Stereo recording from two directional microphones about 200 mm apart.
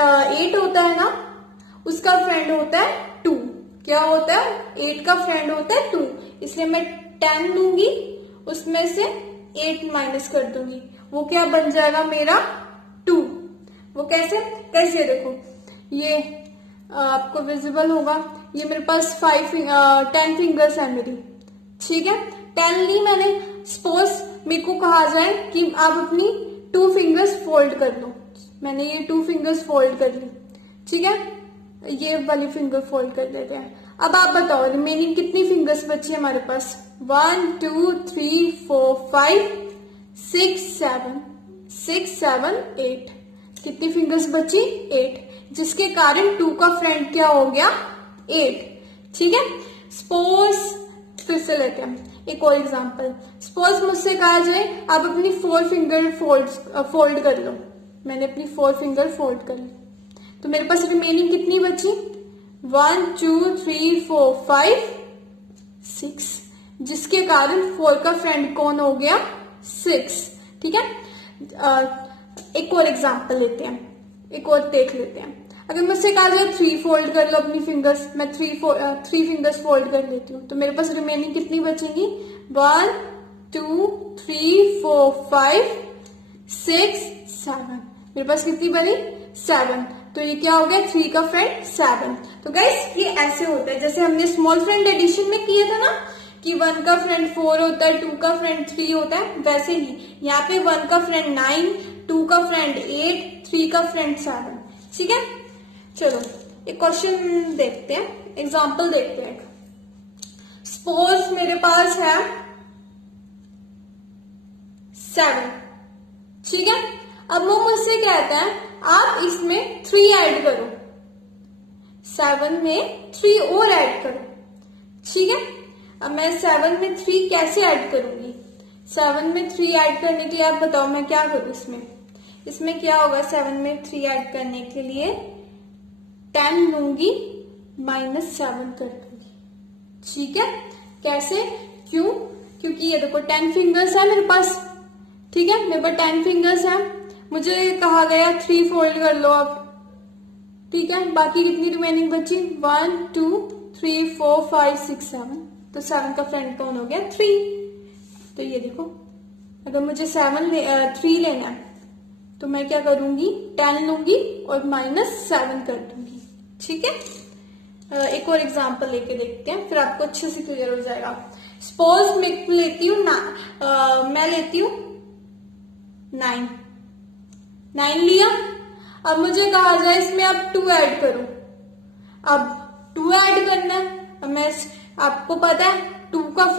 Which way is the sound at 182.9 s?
25° left (ahead or behind).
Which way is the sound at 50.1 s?
30° left (ahead or behind).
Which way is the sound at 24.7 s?
20° left (ahead or behind).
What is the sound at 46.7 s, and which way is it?
A woman's voice, 15° left (ahead or behind).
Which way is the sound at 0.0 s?
20° left (ahead or behind).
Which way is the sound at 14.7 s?
10° left (ahead or behind).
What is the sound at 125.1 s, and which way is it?
A woman's voice, 20° left (ahead or behind).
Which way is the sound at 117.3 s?
20° left (ahead or behind).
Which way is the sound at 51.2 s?
20° left (ahead or behind).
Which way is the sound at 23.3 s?
20° left (ahead or behind).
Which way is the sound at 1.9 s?
20° left (ahead or behind).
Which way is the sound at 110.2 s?
15° left (ahead or behind).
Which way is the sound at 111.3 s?
15° left (ahead or behind).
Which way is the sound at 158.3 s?
30° left (ahead or behind).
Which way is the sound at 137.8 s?
30° left (ahead or behind).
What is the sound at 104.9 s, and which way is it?
A woman's voice, 30° left (ahead or behind).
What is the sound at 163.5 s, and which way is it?
A woman's voice, 25° left (ahead or behind).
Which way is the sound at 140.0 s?
15° left (ahead or behind).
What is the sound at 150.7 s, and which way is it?
A woman's voice, 20° left (ahead or behind).